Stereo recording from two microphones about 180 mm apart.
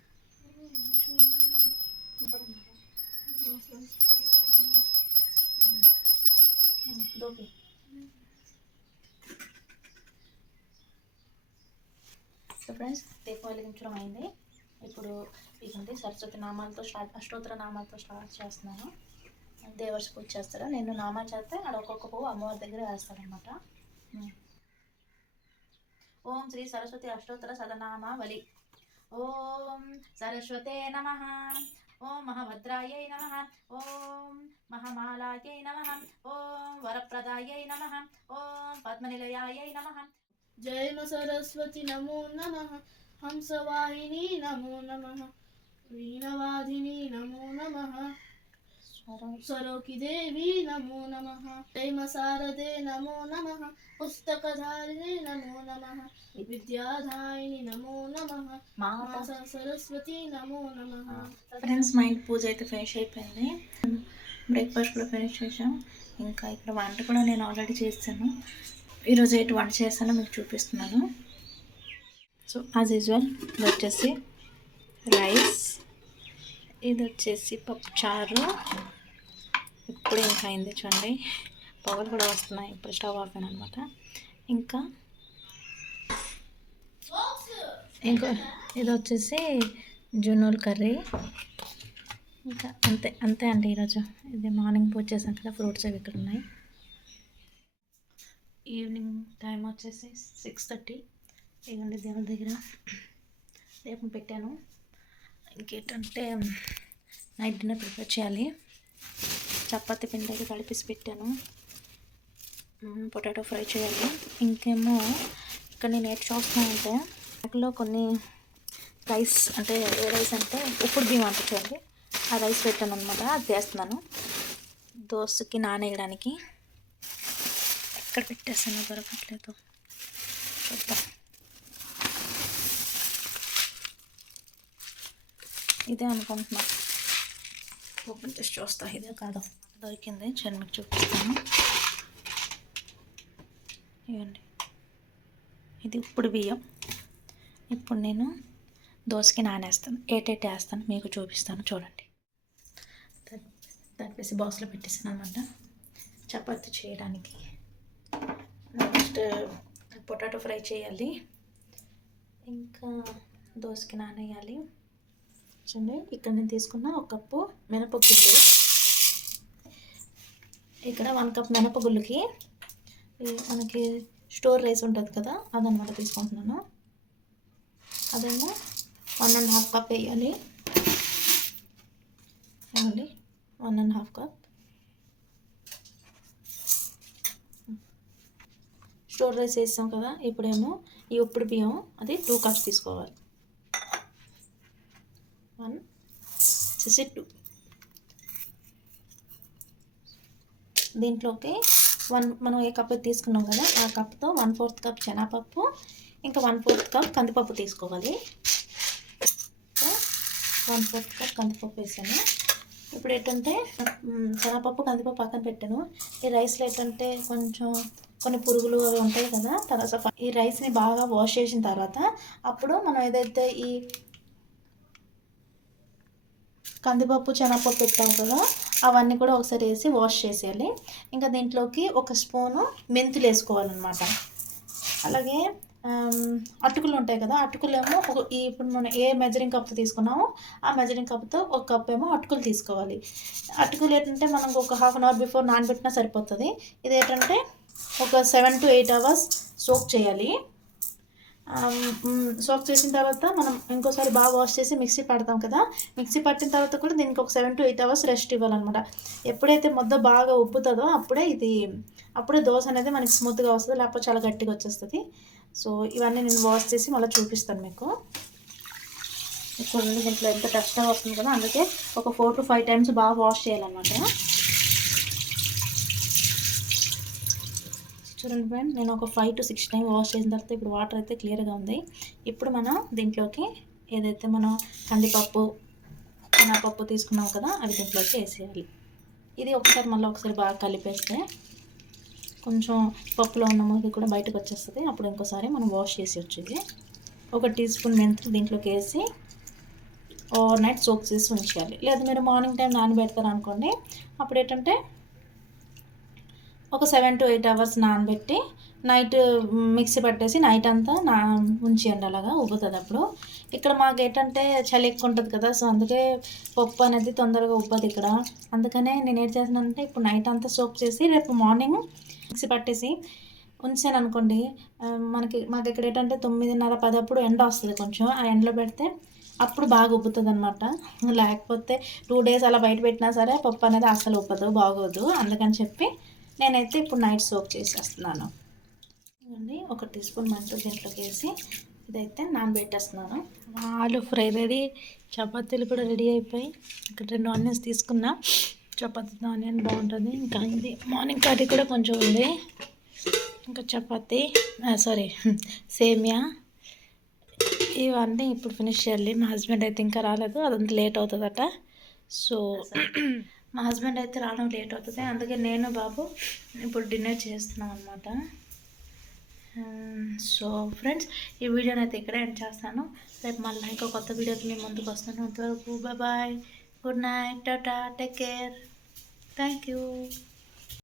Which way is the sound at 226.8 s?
35° right (ahead or behind).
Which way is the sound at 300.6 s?
40° right (ahead or behind).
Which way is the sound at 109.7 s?
5° left (ahead or behind).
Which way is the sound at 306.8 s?
45° right (ahead or behind).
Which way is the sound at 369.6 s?
5° right (ahead or behind).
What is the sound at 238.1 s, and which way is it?
Speech, 35° right (ahead or behind).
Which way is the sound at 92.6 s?
10° right (ahead or behind).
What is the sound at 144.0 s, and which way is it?
A child's voice, centre (ahead or behind).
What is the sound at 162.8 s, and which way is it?
Speech, 15° right (ahead or behind).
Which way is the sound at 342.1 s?
45° right (ahead or behind).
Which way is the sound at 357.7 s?
15° left (ahead or behind).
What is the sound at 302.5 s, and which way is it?
Speech, 40° right (ahead or behind).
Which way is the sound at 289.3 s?
40° right (ahead or behind).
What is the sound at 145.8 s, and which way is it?
Speech, centre (ahead or behind).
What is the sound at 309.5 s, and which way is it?
Speech, 35° right (ahead or behind).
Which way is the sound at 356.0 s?
5° left (ahead or behind).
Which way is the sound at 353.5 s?
10° left (ahead or behind).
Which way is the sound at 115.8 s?
15° left (ahead or behind).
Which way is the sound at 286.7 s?
40° right (ahead or behind).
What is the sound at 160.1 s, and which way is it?
Speech, 5° right (ahead or behind).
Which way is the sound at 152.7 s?
Centre (ahead or behind).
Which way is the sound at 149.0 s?
5° left (ahead or behind).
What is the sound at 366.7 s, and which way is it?
Speech, centre (ahead or behind).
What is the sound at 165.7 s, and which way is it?
A woman's voice, 35° right (ahead or behind).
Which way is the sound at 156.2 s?
10° left (ahead or behind).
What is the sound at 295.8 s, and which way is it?
A woman's voice, 35° right (ahead or behind).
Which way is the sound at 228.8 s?
40° right (ahead or behind).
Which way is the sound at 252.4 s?
25° right (ahead or behind).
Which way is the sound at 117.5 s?
15° left (ahead or behind).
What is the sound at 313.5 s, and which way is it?
Speech, 40° right (ahead or behind).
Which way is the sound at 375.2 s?
15° right (ahead or behind).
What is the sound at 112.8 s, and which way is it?
Speech, 10° left (ahead or behind).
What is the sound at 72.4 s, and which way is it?
Speech, 10° right (ahead or behind).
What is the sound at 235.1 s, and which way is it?
Speech, 35° right (ahead or behind).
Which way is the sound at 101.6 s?
20° right (ahead or behind).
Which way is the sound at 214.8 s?
30° right (ahead or behind).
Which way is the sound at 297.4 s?
40° right (ahead or behind).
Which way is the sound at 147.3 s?
15° left (ahead or behind).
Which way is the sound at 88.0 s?
Centre (ahead or behind).